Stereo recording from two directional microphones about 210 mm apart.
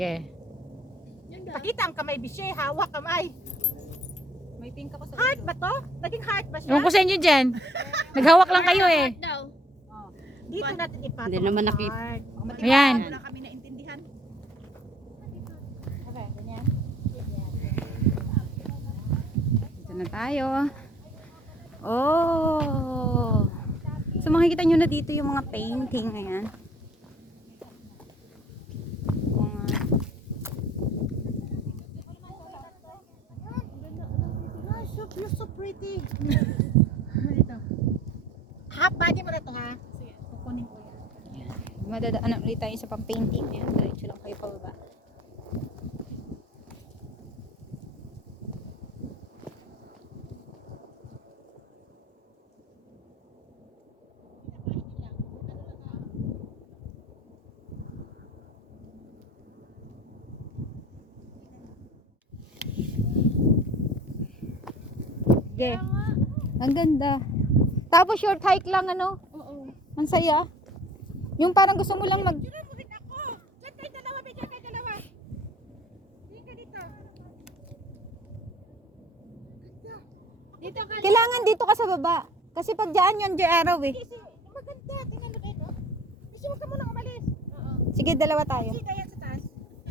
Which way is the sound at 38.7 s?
60° left (ahead or behind).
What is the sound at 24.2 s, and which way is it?
A woman's voice, 5° left (ahead or behind).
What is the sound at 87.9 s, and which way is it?
A woman's voice, 15° right (ahead or behind).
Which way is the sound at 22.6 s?
Centre (ahead or behind).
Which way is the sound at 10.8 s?
15° left (ahead or behind).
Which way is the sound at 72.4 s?
35° right (ahead or behind).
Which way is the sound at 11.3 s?
35° right (ahead or behind).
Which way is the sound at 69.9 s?
20° left (ahead or behind).